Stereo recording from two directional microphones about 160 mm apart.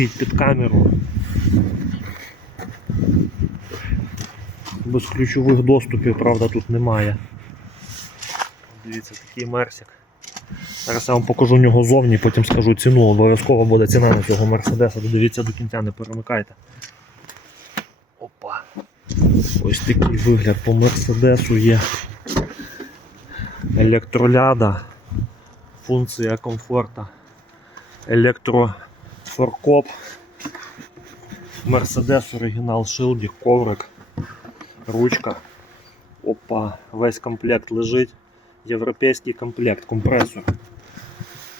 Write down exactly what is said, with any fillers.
під камеру. Без ключових доступів, правда, тут немає. Дивіться, такий мерсик. Зараз я вам покажу в нього зовні, потім скажу ціну. Обов'язково буде ціна на цього Мерседеса. Дивіться до кінця, не перемикайте. Опа. Ось такий вигляд по Мерседесу є. Електроляда, функція комфорту, електрофоркоп, Мерседес оригінал, шилдик, коврик, ручка. Опа, весь комплект лежить. Європейський комплект, компресор.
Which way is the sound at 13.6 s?
75° left (ahead or behind).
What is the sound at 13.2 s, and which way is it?
Speech, 90° left.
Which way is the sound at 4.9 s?
75° left (ahead or behind).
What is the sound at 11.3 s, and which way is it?
Speech, 55° left (ahead or behind).